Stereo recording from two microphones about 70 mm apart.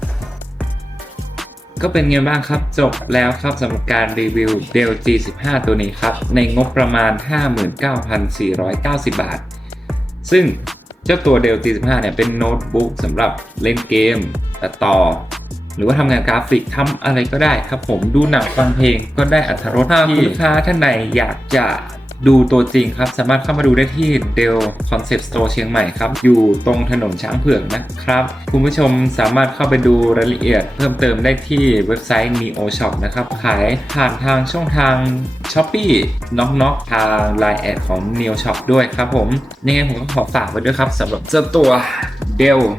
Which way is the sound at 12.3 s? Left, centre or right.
Left.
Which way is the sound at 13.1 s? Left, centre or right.
Centre.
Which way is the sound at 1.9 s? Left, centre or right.
Centre.